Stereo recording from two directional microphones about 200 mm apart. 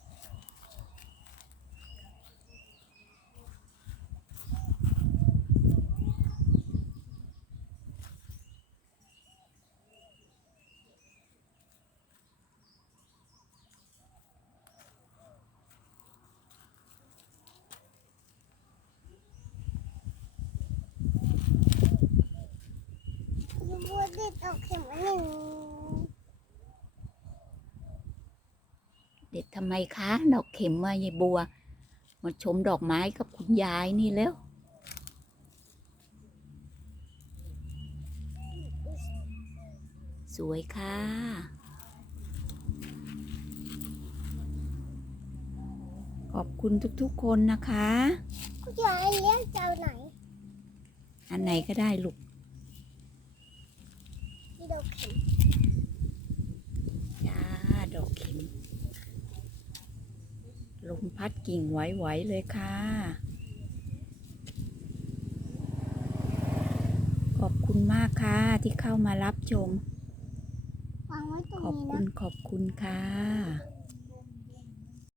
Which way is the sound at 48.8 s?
15° right (ahead or behind).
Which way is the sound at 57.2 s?
Centre (ahead or behind).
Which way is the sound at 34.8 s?
50° left (ahead or behind).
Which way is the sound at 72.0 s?
5° right (ahead or behind).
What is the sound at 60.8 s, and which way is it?
Speech, centre (ahead or behind).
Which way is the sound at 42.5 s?
55° left (ahead or behind).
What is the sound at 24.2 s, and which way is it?
A child's voice, 35° right (ahead or behind).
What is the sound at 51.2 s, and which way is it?
Speech, centre (ahead or behind).